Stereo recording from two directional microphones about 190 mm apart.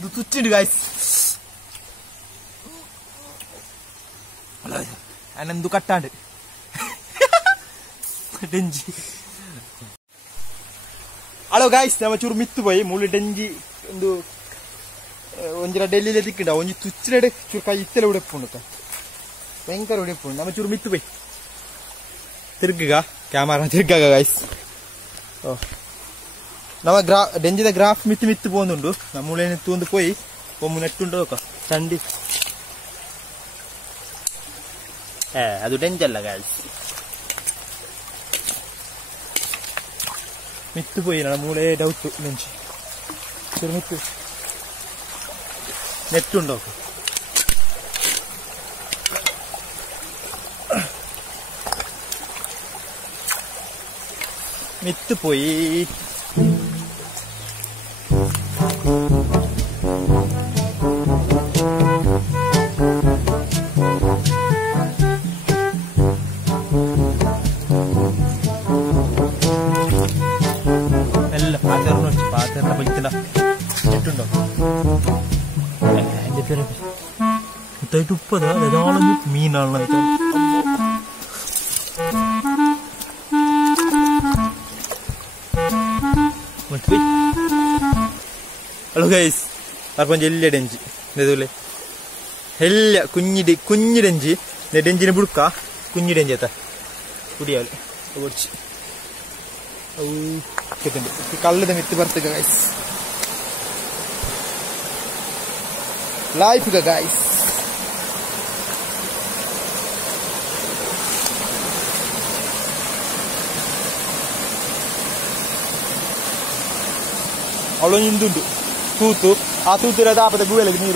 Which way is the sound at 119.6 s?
5° right (ahead or behind).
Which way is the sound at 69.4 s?
Centre (ahead or behind).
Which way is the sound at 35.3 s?
5° right (ahead or behind).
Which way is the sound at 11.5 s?
Centre (ahead or behind).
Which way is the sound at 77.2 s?
Centre (ahead or behind).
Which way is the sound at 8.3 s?
Centre (ahead or behind).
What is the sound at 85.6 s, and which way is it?
Music, centre (ahead or behind).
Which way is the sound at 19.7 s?
15° left (ahead or behind).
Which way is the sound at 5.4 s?
Centre (ahead or behind).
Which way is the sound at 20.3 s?
10° left (ahead or behind).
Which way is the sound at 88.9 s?
5° right (ahead or behind).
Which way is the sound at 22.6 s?
15° left (ahead or behind).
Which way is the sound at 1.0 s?
Centre (ahead or behind).